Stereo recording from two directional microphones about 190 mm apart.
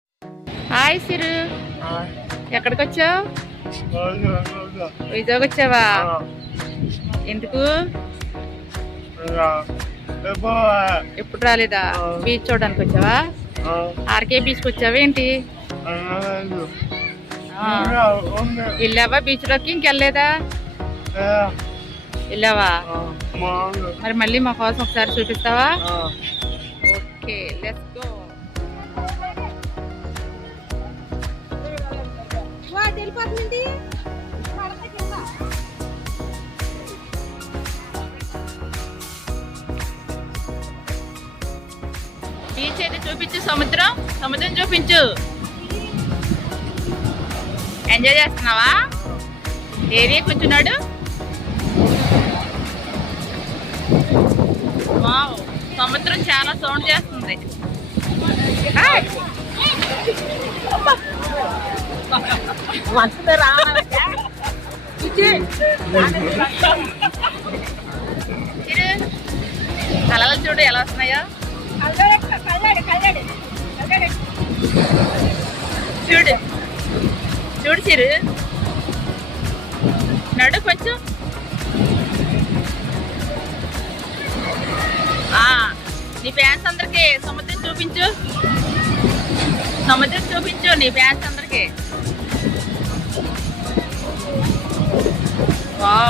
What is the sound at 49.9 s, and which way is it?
Speech, 5° left (ahead or behind).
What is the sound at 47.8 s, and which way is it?
Speech, centre (ahead or behind).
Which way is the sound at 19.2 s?
Centre (ahead or behind).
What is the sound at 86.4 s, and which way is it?
Speech, 5° left (ahead or behind).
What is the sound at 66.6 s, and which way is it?
Music, 30° left (ahead or behind).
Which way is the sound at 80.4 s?
Centre (ahead or behind).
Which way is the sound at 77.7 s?
Centre (ahead or behind).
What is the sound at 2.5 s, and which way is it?
Speech, centre (ahead or behind).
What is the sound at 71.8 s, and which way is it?
Music, 25° left (ahead or behind).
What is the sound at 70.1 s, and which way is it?
Speech, centre (ahead or behind).